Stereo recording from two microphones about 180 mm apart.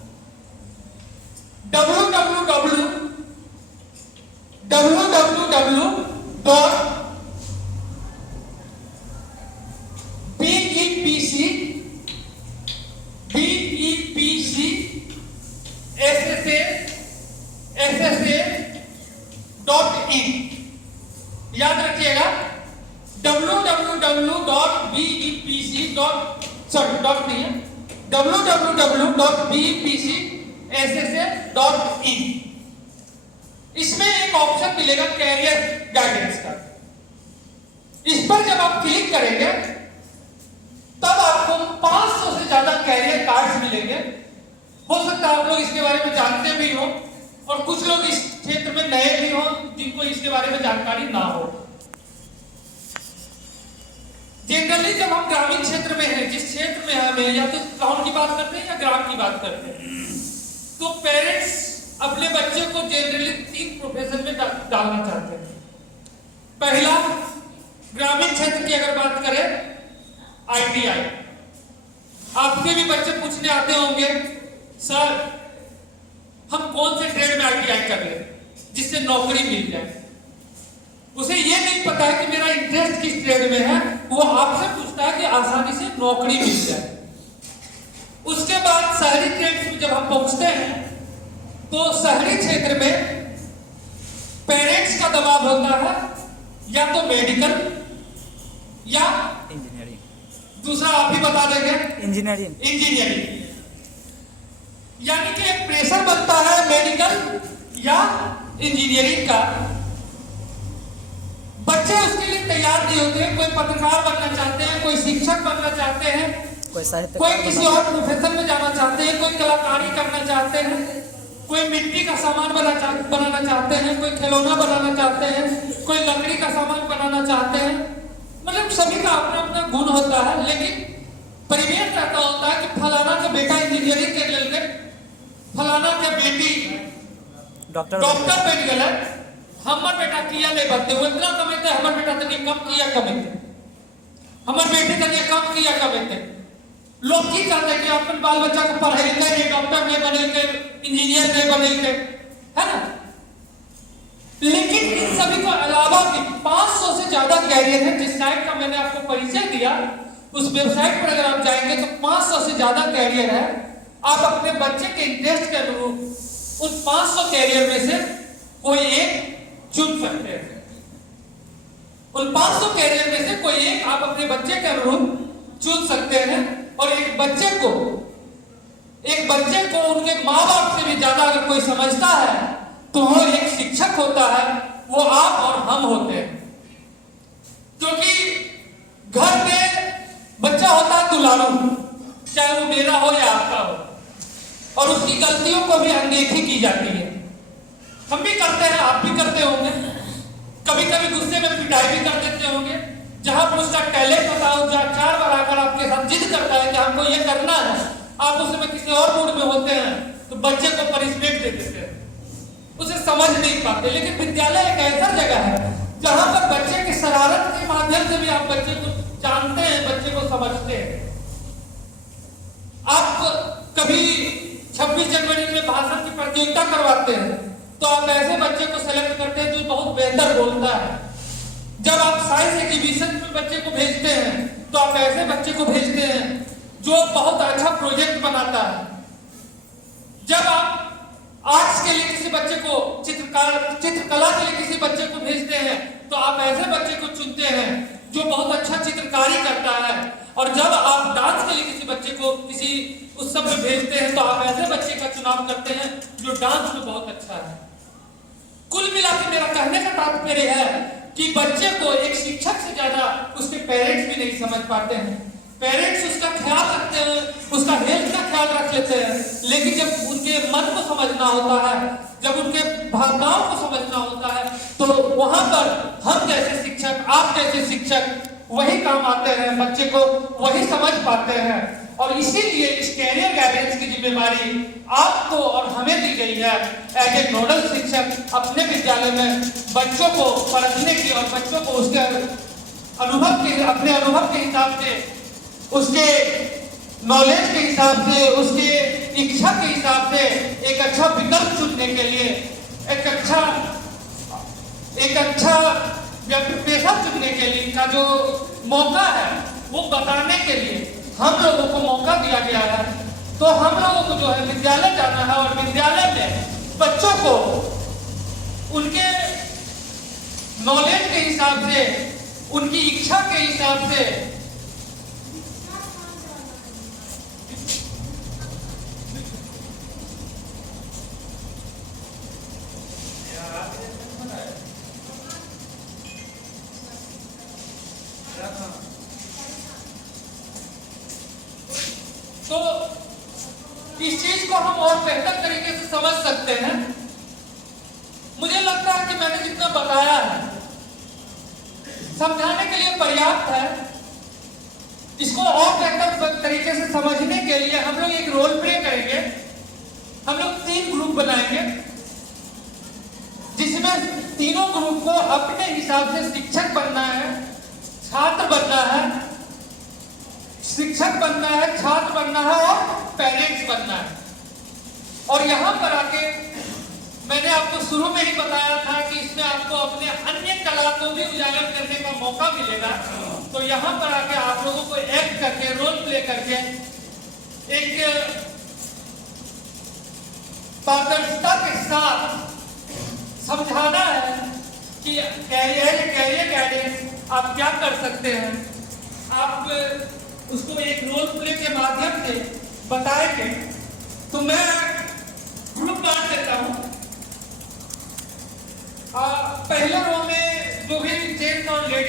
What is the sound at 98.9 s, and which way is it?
Music, 25° right (ahead or behind).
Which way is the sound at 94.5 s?
25° right (ahead or behind).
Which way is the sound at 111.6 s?
25° right (ahead or behind).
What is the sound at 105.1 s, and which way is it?
Music, 20° right (ahead or behind).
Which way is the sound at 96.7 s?
25° right (ahead or behind).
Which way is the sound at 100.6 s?
20° right (ahead or behind).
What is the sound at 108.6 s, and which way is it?
A woman's voice, 30° right (ahead or behind).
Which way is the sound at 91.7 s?
30° right (ahead or behind).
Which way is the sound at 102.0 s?
15° right (ahead or behind).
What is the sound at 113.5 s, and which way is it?
Music, 20° right (ahead or behind).